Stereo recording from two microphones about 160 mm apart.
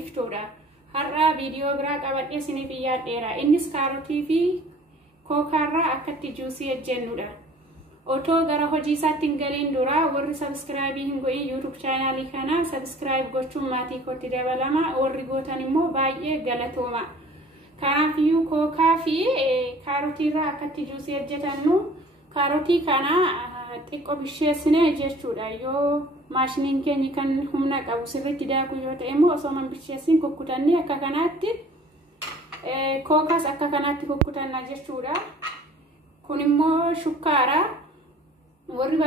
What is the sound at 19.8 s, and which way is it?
A woman's voice, 35° right (ahead or behind).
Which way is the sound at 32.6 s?
30° right (ahead or behind).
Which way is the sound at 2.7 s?
35° right (ahead or behind).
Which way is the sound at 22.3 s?
30° right (ahead or behind).